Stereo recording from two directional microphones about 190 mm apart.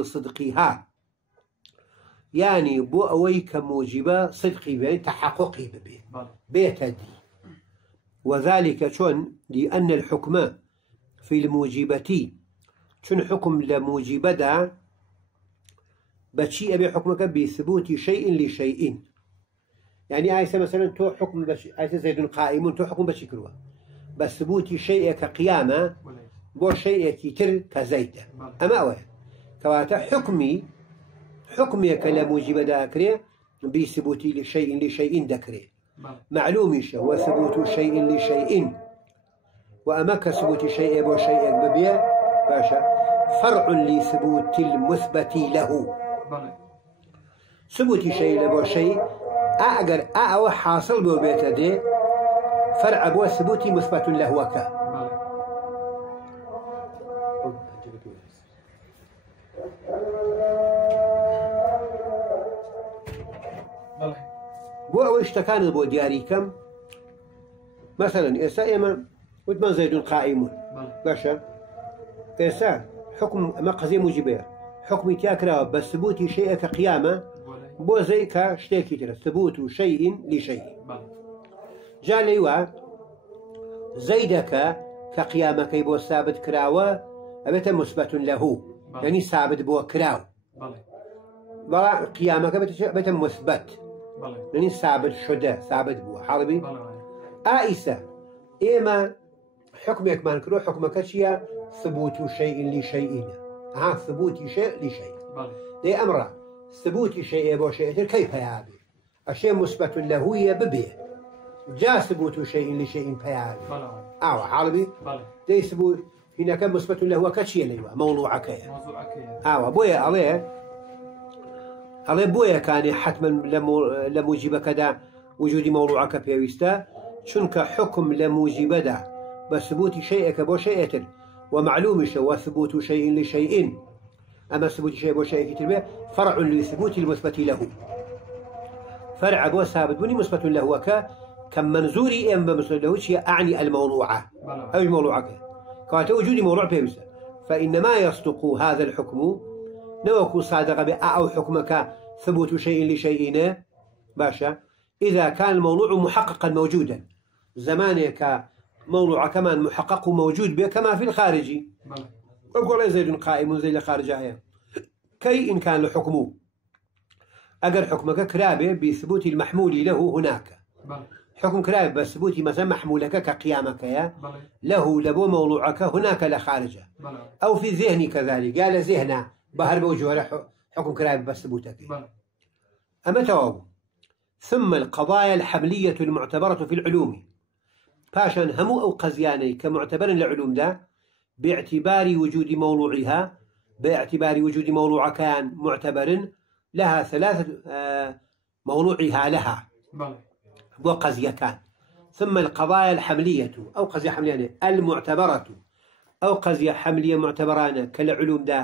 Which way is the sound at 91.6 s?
30° right (ahead or behind).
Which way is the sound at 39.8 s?
30° right (ahead or behind).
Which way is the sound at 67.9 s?
30° right (ahead or behind).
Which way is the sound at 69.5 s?
35° right (ahead or behind).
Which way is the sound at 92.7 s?
30° right (ahead or behind).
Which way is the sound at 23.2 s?
35° right (ahead or behind).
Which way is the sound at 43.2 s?
30° right (ahead or behind).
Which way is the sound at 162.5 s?
35° right (ahead or behind).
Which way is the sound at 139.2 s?
30° right (ahead or behind).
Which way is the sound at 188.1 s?
35° right (ahead or behind).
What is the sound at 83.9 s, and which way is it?
Speech, 25° right (ahead or behind).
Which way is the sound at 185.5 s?
35° right (ahead or behind).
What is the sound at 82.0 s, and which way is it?
Speech, 30° right (ahead or behind).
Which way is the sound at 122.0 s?
30° right (ahead or behind).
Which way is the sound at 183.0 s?
35° right (ahead or behind).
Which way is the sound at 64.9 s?
30° right (ahead or behind).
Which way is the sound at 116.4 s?
30° right (ahead or behind).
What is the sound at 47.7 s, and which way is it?
Speech, 30° right (ahead or behind).